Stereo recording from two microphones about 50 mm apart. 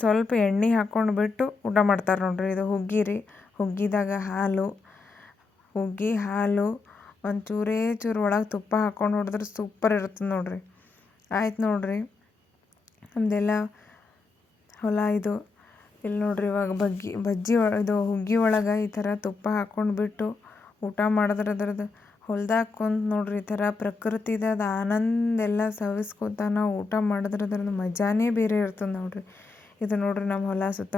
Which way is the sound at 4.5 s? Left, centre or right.
Left.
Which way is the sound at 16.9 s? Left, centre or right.
Left.